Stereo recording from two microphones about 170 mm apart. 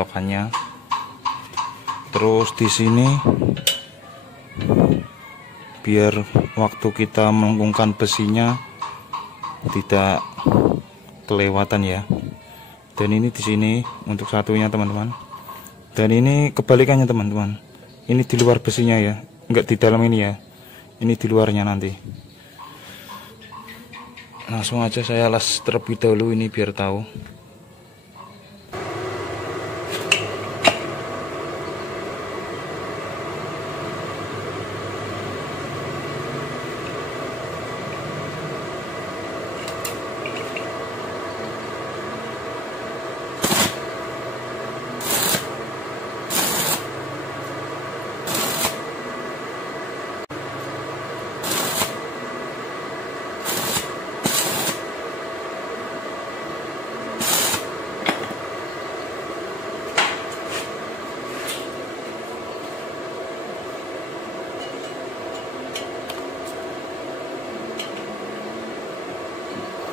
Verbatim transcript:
Tokannya. Terus di sini biar waktu kita melengkungkan besinya tidak kelewatan ya. Dan ini di sini untuk satunya teman-teman. Dan ini kebalikannya teman-teman. Ini di luar besinya ya, enggak di dalam ini ya. Ini di luarnya nanti. Langsung aja saya las terlebih dahulu ini biar tahu.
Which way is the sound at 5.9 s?
30° left (ahead or behind).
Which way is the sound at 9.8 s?
25° left (ahead or behind).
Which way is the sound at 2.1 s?
20° left (ahead or behind).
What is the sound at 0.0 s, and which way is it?
Speech, 20° left (ahead or behind).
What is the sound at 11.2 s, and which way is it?
Speech, 25° left (ahead or behind).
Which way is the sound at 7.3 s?
15° left (ahead or behind).